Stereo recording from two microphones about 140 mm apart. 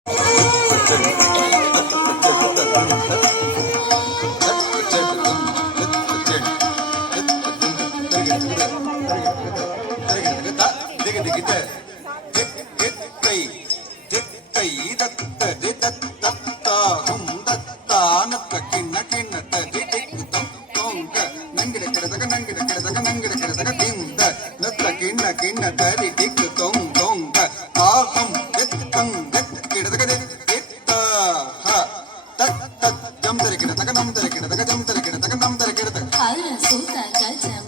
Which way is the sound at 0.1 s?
40° left (ahead or behind).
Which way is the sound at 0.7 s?
15° left (ahead or behind).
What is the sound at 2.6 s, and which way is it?
Music, 15° left (ahead or behind).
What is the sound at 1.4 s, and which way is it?
Music, 40° left (ahead or behind).